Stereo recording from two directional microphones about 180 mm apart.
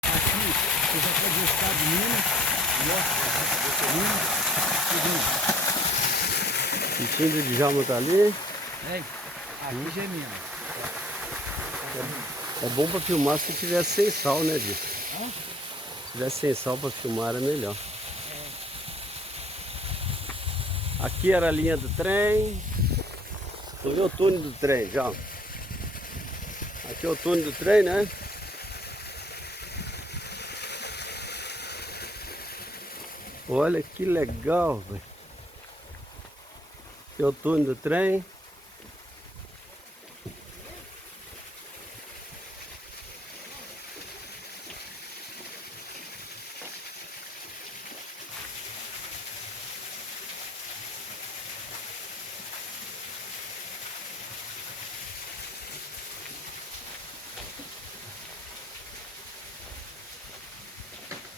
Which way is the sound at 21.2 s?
10° right (ahead or behind).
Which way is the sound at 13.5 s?
60° right (ahead or behind).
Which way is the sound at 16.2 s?
10° right (ahead or behind).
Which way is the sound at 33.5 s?
5° right (ahead or behind).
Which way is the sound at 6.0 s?
60° left (ahead or behind).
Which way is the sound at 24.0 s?
30° right (ahead or behind).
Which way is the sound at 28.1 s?
55° left (ahead or behind).